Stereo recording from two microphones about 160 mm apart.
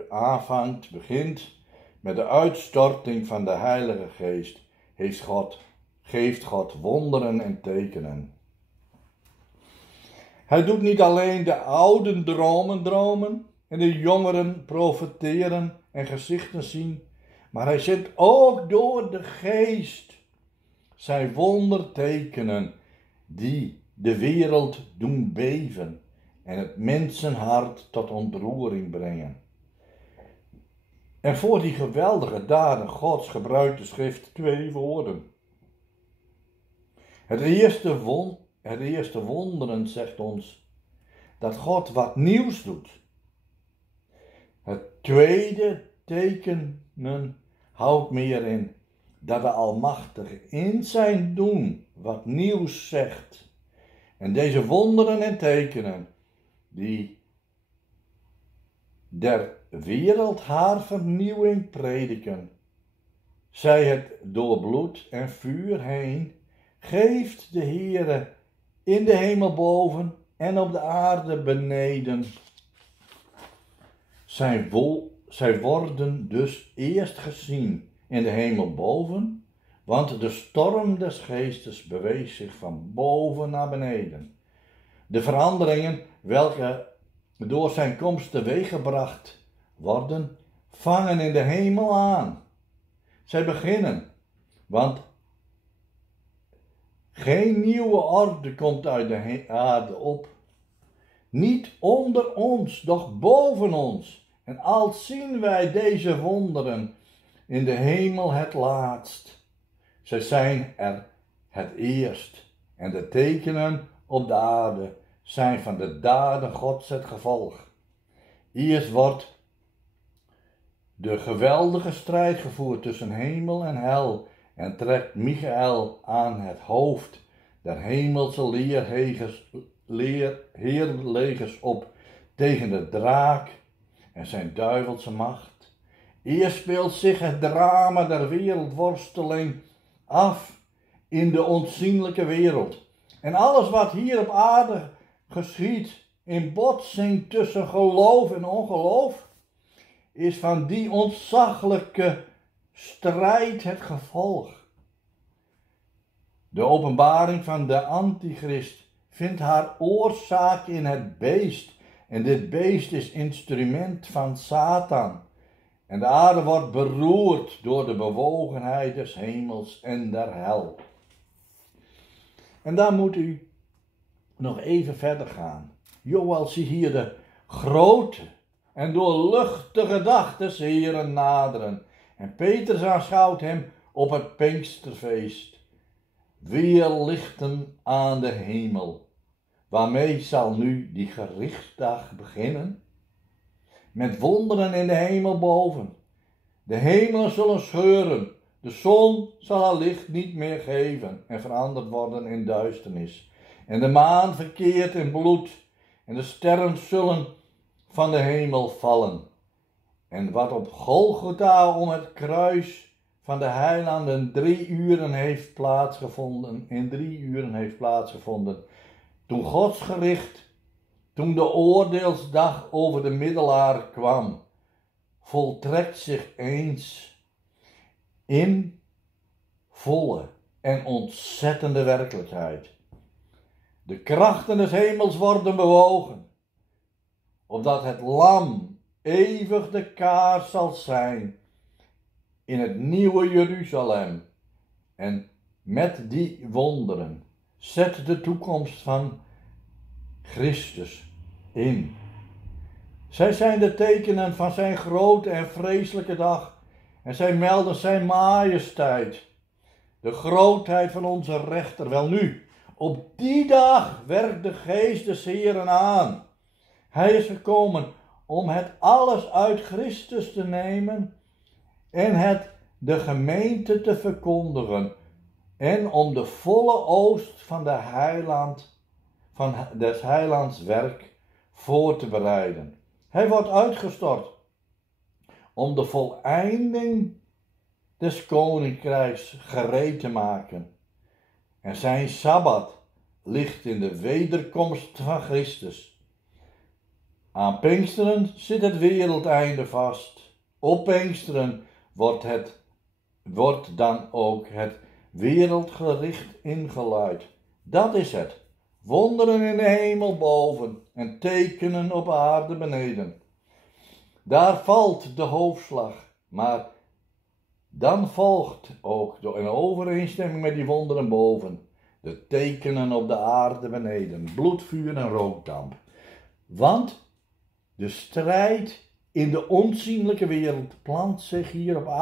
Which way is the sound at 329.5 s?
Centre (ahead or behind).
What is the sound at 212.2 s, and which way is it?
Speech, 5° right (ahead or behind).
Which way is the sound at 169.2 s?
5° right (ahead or behind).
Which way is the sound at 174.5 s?
10° left (ahead or behind).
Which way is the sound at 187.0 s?
35° left (ahead or behind).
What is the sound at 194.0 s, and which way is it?
Speech, centre (ahead or behind).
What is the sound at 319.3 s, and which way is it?
Speech, 5° left (ahead or behind).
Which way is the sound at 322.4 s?
10° left (ahead or behind).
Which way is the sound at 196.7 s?
Centre (ahead or behind).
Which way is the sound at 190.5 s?
5° left (ahead or behind).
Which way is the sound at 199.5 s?
Centre (ahead or behind).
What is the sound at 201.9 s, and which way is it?
Speech, 5° left (ahead or behind).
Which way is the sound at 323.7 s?
10° left (ahead or behind).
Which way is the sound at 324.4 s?
30° left (ahead or behind).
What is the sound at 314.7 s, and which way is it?
Speech, 15° left (ahead or behind).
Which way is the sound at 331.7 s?
5° left (ahead or behind).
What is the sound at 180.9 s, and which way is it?
Speech, 10° left (ahead or behind).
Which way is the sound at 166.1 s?
10° right (ahead or behind).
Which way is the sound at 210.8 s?
10° left (ahead or behind).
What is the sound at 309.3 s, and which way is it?
Speech, 10° left (ahead or behind).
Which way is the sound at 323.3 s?
Centre (ahead or behind).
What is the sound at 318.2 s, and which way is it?
Speech, 15° left (ahead or behind).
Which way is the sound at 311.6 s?
10° left (ahead or behind).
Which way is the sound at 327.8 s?
30° left (ahead or behind).